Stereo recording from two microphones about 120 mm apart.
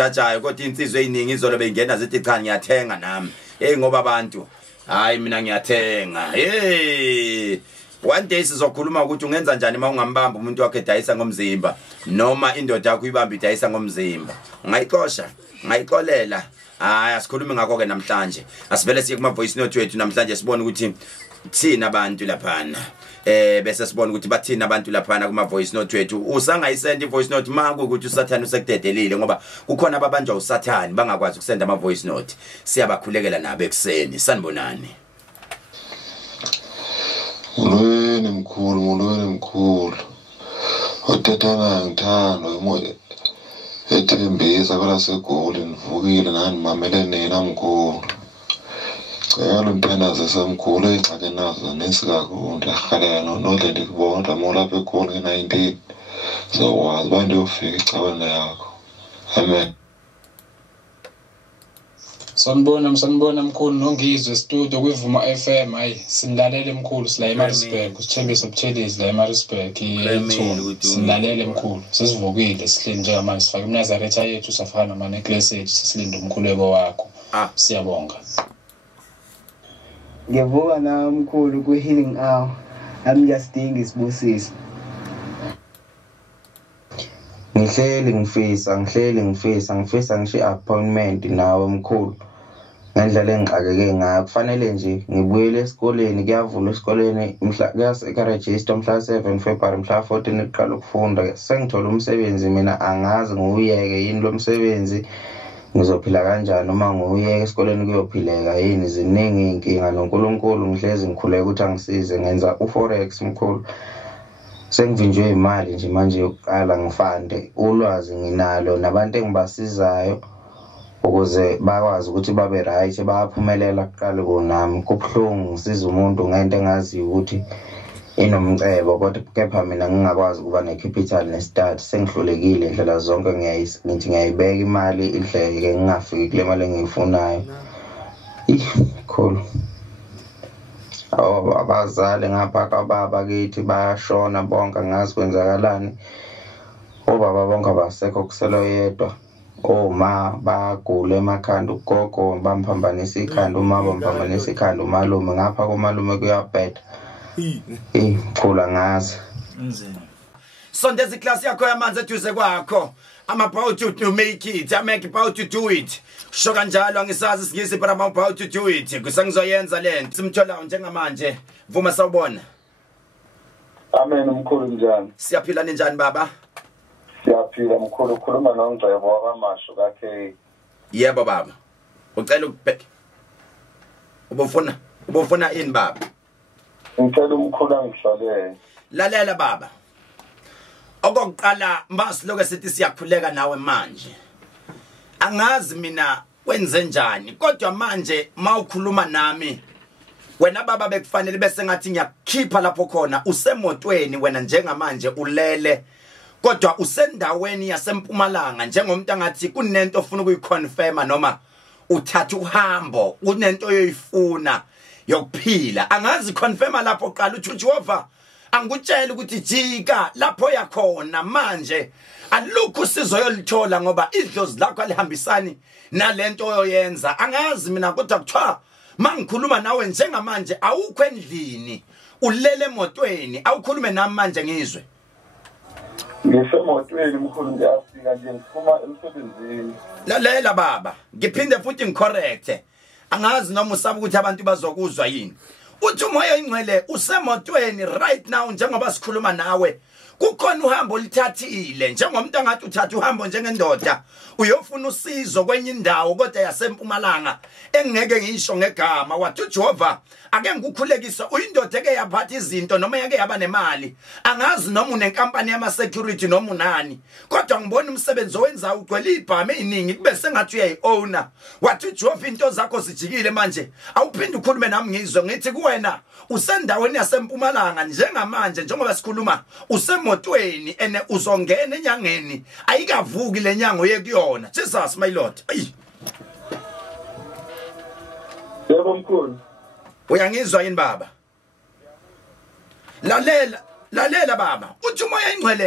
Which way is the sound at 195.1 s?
Centre (ahead or behind).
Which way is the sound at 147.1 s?
30° right (ahead or behind).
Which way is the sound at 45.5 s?
30° right (ahead or behind).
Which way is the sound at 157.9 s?
30° right (ahead or behind).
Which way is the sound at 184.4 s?
Centre (ahead or behind).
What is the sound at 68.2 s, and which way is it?
Speech, 35° right (ahead or behind).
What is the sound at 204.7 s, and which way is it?
Speech, centre (ahead or behind).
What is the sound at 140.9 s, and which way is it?
Speech, 30° right (ahead or behind).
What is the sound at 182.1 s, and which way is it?
Speech, 5° left (ahead or behind).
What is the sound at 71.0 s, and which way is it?
Speech, 30° right (ahead or behind).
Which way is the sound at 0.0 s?
Centre (ahead or behind).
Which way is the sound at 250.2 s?
Centre (ahead or behind).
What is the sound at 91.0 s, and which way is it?
Speech, 35° right (ahead or behind).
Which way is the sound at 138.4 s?
35° right (ahead or behind).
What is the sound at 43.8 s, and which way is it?
Speech, 30° right (ahead or behind).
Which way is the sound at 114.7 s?
30° right (ahead or behind).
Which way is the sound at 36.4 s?
35° right (ahead or behind).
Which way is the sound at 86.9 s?
35° right (ahead or behind).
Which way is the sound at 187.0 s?
30° right (ahead or behind).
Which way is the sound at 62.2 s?
35° right (ahead or behind).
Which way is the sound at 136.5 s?
35° right (ahead or behind).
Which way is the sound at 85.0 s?
30° right (ahead or behind).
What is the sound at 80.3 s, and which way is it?
Speech, 30° right (ahead or behind).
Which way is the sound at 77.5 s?
30° right (ahead or behind).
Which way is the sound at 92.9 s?
30° right (ahead or behind).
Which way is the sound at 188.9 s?
Centre (ahead or behind).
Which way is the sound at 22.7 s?
Centre (ahead or behind).